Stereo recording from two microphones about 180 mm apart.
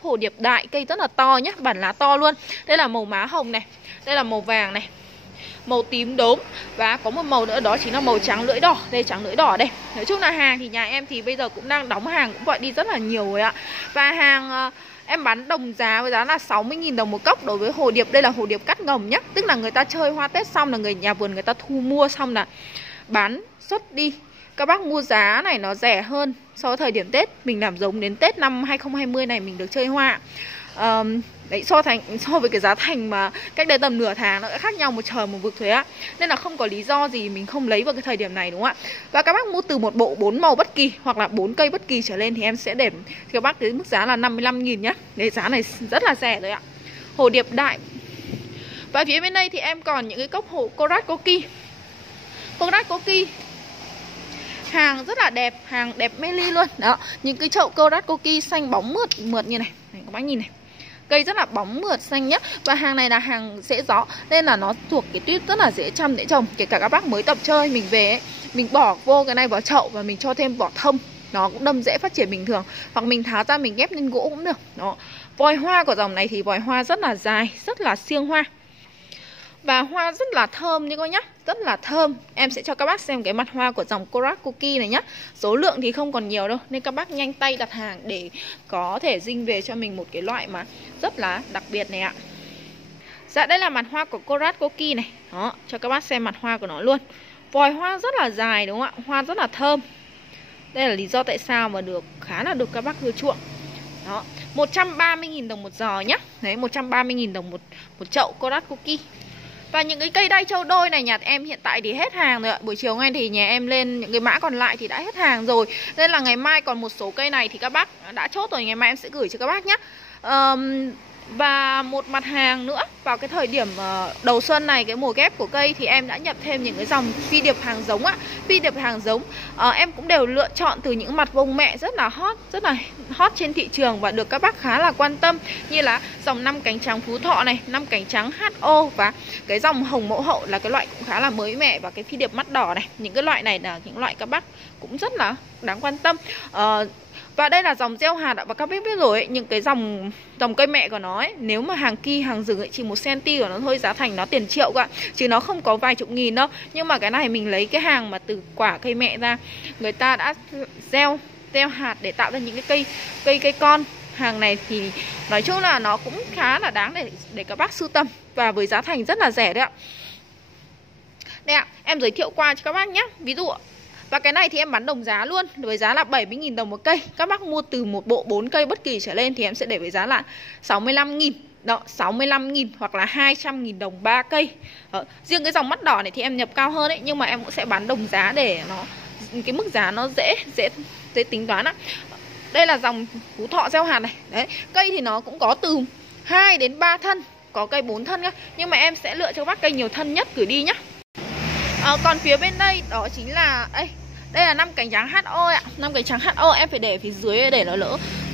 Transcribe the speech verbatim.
Hồ điệp đại, cây rất là to nhé, bản lá to luôn. Đây là màu má hồng này, đây là màu vàng này, màu tím đốm, và có một màu nữa đó chính là màu trắng lưỡi đỏ. Đây, trắng lưỡi đỏ đây. Nói chung là hàng thì nhà em thì bây giờ cũng đang đóng hàng, cũng gọi đi rất là nhiều rồi ạ. Và hàng uh, em bán đồng giá với giá là sáu mươi nghìn đồng một cốc đối với hồ điệp. Đây là hồ điệp cắt ngầm nhé. Tức là người ta chơi hoa Tết xong là người nhà vườn người ta thu mua xong là bán xuất đi. Các bác mua giá này nó rẻ hơn so với thời điểm Tết. Mình làm giống đến Tết năm hai không hai không này mình được chơi hoa. Uh, đấy, so thành so với cái giá thành mà cách đây tầm nửa tháng nó đã khác nhau một trời một vực thôi á. Nên là không có lý do gì mình không lấy vào cái thời điểm này, đúng không ạ? Và các bác mua từ một bộ bốn màu bất kỳ hoặc là bốn cây bất kỳ trở lên thì em sẽ để thì các bác đến mức giá là năm mươi lăm nghìn nhá. Đấy, giá này rất là rẻ rồi ạ. Hồ điệp đại. Và phía bên đây thì em còn những cái cốc hồ Korat Koki. Korat Koki hàng rất là đẹp, hàng đẹp mê ly luôn. Đó, những cái chậu Korat Koki xanh bóng mượt mượt như này. Này các bác nhìn này. Cây rất là bóng mượt xanh nhá. Và hàng này là hàng dễ gió nên là nó thuộc cái tuyết rất là dễ chăm dễ trồng. Kể cả các bác mới tập chơi mình về ấy, mình bỏ vô cái này vào chậu và mình cho thêm vỏ thông, nó cũng đâm dễ phát triển bình thường. Hoặc mình tháo ra mình ghép lên gỗ cũng được. Đó. Vòi hoa của dòng này thì vòi hoa rất là dài, rất là siêng hoa. Và hoa rất là thơm như các bác nhá, rất là thơm. Em sẽ cho các bác xem cái mặt hoa của dòng Korat Koki này nhá. Số lượng thì không còn nhiều đâu, nên các bác nhanh tay đặt hàng để có thể dinh về cho mình một cái loại mà rất là đặc biệt này ạ. Dạ, đây là mặt hoa của Korat Koki này. Đó, cho các bác xem mặt hoa của nó luôn. Vòi hoa rất là dài đúng không ạ? Hoa rất là thơm. Đây là lý do tại sao mà được khá là được các bác ưa chuộng. Đó, một trăm ba mươi nghìn đồng một giò nhá. Đấy, một trăm ba mươi nghìn đồng một, một chậu Korat Koki. Và những cái cây đay châu đôi này nhà em hiện tại thì hết hàng rồi ạ. Buổi chiều ngay thì nhà em lên những cái mã còn lại thì đã hết hàng rồi. Nên là ngày mai còn một số cây này thì các bác đã chốt rồi, ngày mai em sẽ gửi cho các bác nhé. um, Và một mặt hàng nữa, vào cái thời điểm đầu xuân này, cái mùa ghép của cây thì em đã nhập thêm những cái dòng phi điệp hàng giống ạ. Phi điệp hàng giống à, em cũng đều lựa chọn từ những mặt bông mẹ rất là hot, rất là hot trên thị trường và được các bác khá là quan tâm. Như là dòng năm cánh trắng Phú Thọ này, năm cánh trắng hát o, và cái dòng hồng mẫu hậu là cái loại cũng khá là mới mẻ, và cái phi điệp mắt đỏ này. Những cái loại này là những loại các bác cũng rất là đáng quan tâm. à, Và đây là dòng gieo hạt ạ. Và các bác biết rồi ấy, những cái dòng dòng cây mẹ của nó ấy, nếu mà hàng ki, hàng rừng ấy, chỉ một xăng-ti-mét của nó thôi, giá thành nó tiền triệu cả, chứ nó không có vài chục nghìn đâu. Nhưng mà cái này mình lấy cái hàng mà từ quả cây mẹ ra, người ta đã gieo gieo hạt để tạo ra những cái cây cây cây con. Hàng này thì nói chung là nó cũng khá là đáng để để các bác sưu tầm, và với giá thành rất là rẻ đấy ạ. Đây ạ, em giới thiệu qua cho các bác nhé. Ví dụ, và cái này thì em bán đồng giá luôn, với giá là bảy mươi nghìn đồng một cây. Các bác mua từ một bộ bốn cây bất kỳ trở lên thì em sẽ để với giá là sáu mươi lăm nghìn. Đó, sáu mươi lăm nghìn hoặc là hai trăm nghìn đồng ba cây. Đó. Riêng cái dòng mắt đỏ này thì em nhập cao hơn đấy, nhưng mà em cũng sẽ bán đồng giá để nó cái mức giá nó dễ dễ dễ tính toán á. Đây là dòng Phú Thọ gieo hạt này. Đấy, cây thì nó cũng có từ hai đến ba thân, có cây bốn thân cơ. Nhưng mà em sẽ lựa cho các bác cây nhiều thân nhất gửi đi nhá. À, còn phía bên đây đó chính là đây, đây là năm cánh trắng hát o ạ. Năm cánh trắng hát o em phải để phía dưới để nó lỡ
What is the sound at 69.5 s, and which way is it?
A woman's voice, 20° right (ahead or behind).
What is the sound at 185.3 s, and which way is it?
A woman's voice, 5° right (ahead or behind).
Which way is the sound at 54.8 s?
Centre (ahead or behind).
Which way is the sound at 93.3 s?
Centre (ahead or behind).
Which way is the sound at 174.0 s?
15° right (ahead or behind).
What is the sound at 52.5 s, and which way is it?
Speech, 5° right (ahead or behind).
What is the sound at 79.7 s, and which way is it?
A woman's voice, 5° right (ahead or behind).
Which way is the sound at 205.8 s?
30° right (ahead or behind).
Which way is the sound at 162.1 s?
10° right (ahead or behind).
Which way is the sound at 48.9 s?
Centre (ahead or behind).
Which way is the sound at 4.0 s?
5° right (ahead or behind).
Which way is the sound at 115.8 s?
15° right (ahead or behind).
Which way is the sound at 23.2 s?
10° right (ahead or behind).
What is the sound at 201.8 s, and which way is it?
A woman's voice, 5° right (ahead or behind).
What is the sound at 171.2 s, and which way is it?
A woman's voice, 15° right (ahead or behind).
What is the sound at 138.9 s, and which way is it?
Speech, 15° right (ahead or behind).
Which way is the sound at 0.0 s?
5° right (ahead or behind).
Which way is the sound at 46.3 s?
Centre (ahead or behind).